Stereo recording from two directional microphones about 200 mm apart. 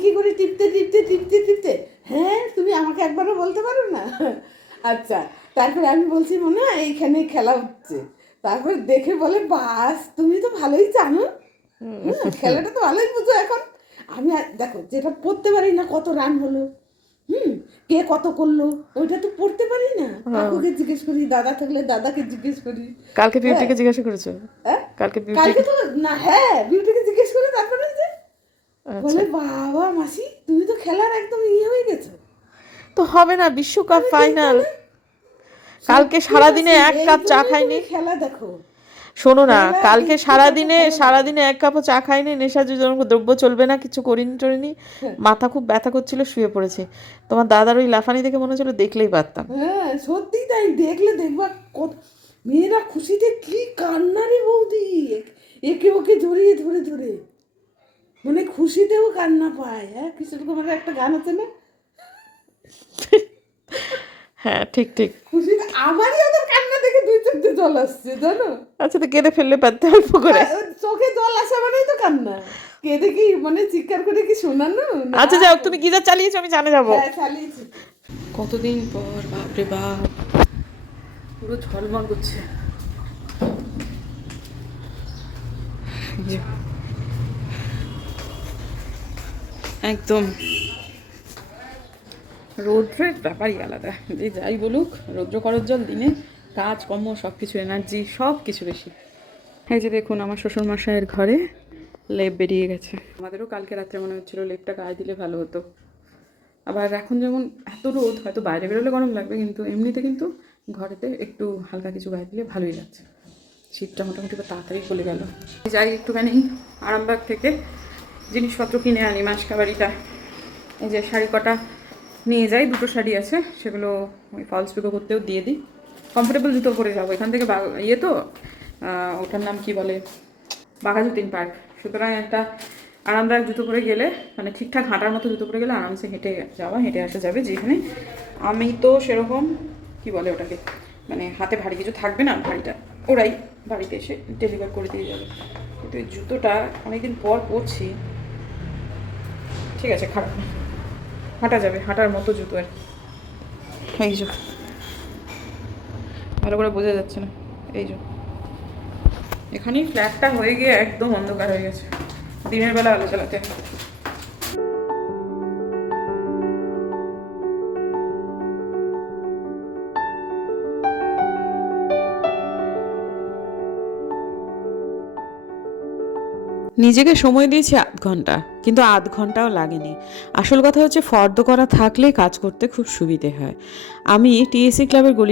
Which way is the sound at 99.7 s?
10° right (ahead or behind).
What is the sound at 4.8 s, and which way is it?
A woman's voice, 20° right (ahead or behind).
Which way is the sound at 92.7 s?
15° right (ahead or behind).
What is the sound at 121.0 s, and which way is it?
A woman's voice, 10° right (ahead or behind).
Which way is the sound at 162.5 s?
10° right (ahead or behind).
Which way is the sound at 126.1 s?
10° right (ahead or behind).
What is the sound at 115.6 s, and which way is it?
Speech, centre (ahead or behind).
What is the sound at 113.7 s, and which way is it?
A woman's voice, 20° right (ahead or behind).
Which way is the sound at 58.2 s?
25° right (ahead or behind).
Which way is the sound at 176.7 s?
40° left (ahead or behind).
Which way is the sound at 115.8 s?
10° right (ahead or behind).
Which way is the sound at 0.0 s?
20° right (ahead or behind).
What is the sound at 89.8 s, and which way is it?
Speech, centre (ahead or behind).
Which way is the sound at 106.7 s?
15° right (ahead or behind).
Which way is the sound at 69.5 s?
15° right (ahead or behind).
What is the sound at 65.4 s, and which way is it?
Speech, 25° right (ahead or behind).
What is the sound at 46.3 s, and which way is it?
A woman's voice, 15° right (ahead or behind).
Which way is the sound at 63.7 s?
25° right (ahead or behind).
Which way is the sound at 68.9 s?
10° right (ahead or behind).